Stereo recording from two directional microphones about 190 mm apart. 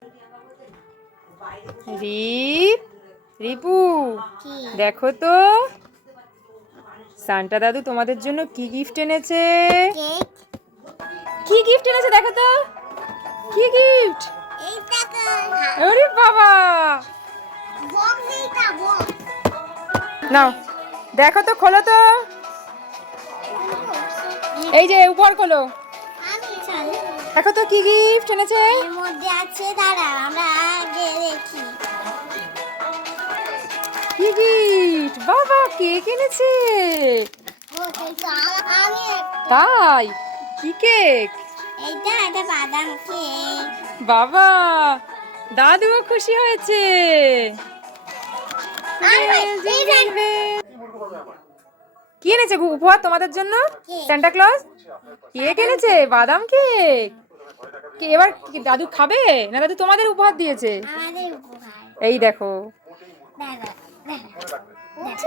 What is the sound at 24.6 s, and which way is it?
Speech, 25° right (ahead or behind).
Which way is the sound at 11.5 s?
20° right (ahead or behind).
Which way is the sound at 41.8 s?
25° right (ahead or behind).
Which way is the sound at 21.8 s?
15° right (ahead or behind).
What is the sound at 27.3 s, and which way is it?
Speech, 20° right (ahead or behind).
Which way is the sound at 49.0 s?
20° right (ahead or behind).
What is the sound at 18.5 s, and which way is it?
A child's voice, 60° right (ahead or behind).